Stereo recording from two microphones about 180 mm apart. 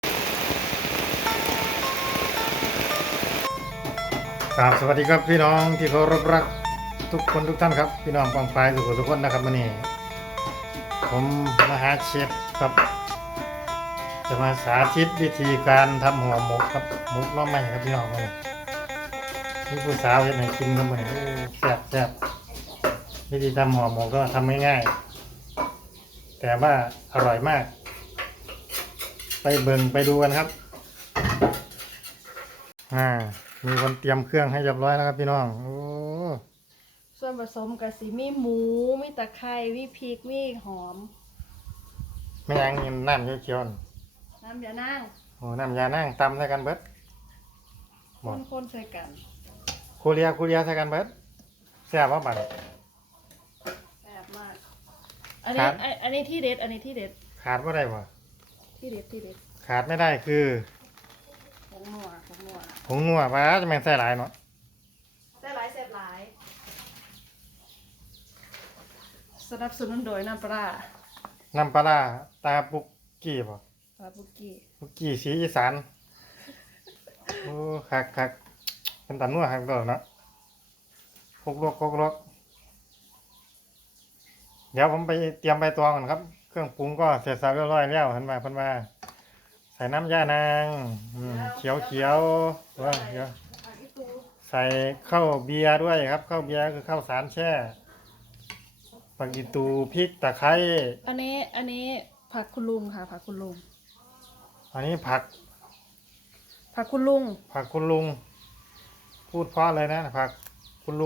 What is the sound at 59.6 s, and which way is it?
Speech, 5° left (ahead or behind).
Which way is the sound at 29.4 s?
10° right (ahead or behind).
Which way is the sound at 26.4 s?
5° right (ahead or behind).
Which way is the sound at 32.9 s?
15° right (ahead or behind).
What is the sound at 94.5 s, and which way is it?
Speech, 10° left (ahead or behind).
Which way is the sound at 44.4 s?
50° left (ahead or behind).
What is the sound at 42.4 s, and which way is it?
Speech, 10° right (ahead or behind).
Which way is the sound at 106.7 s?
15° left (ahead or behind).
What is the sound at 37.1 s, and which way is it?
Speech, 30° left (ahead or behind).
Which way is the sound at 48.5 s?
45° left (ahead or behind).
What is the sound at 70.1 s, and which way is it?
Speech, 5° left (ahead or behind).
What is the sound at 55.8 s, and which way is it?
Speech, 35° left (ahead or behind).